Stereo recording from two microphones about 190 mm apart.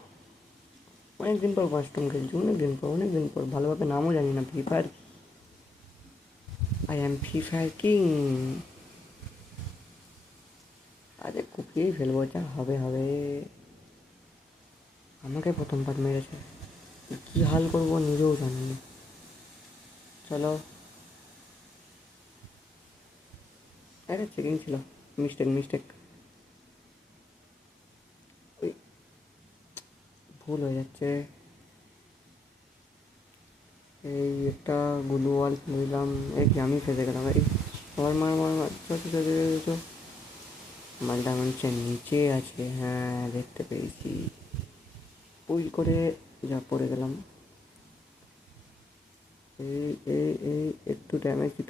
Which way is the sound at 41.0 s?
10° left (ahead or behind).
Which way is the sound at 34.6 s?
10° left (ahead or behind).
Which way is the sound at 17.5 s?
5° left (ahead or behind).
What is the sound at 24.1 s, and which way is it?
Speech, 15° left (ahead or behind).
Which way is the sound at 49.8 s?
15° left (ahead or behind).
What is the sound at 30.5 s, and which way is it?
Speech, 15° left (ahead or behind).